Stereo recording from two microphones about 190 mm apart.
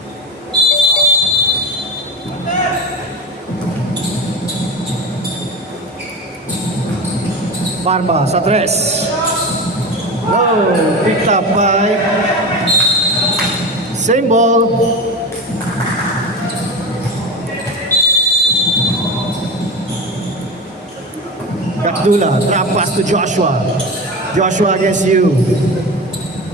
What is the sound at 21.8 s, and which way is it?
Speech, 40° right (ahead or behind).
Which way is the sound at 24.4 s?
40° right (ahead or behind).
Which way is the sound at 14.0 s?
40° right (ahead or behind).